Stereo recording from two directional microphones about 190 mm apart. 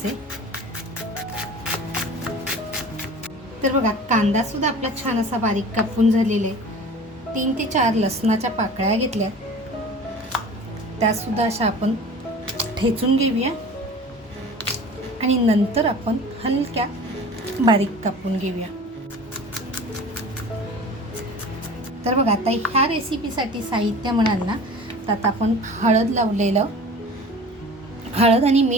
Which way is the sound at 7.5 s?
40° right (ahead or behind).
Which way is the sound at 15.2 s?
35° right (ahead or behind).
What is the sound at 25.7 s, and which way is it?
A woman's voice, 40° right (ahead or behind).